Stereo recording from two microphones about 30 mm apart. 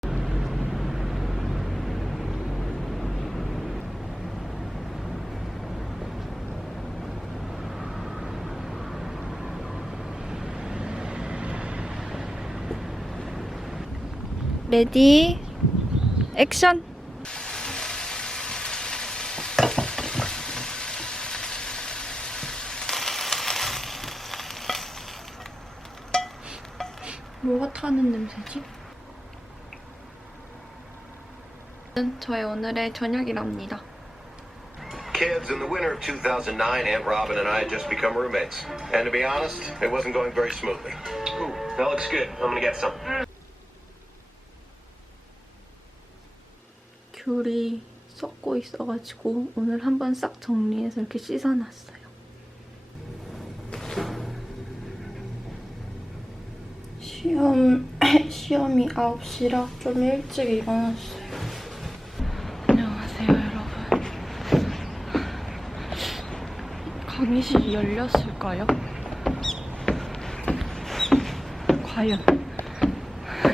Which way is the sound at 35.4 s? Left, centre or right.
Centre.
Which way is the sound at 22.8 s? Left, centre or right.
Centre.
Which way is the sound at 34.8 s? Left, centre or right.
Centre.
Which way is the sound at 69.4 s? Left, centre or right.
Centre.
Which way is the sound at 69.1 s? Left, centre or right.
Centre.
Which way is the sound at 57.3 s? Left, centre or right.
Centre.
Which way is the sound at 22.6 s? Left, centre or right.
Left.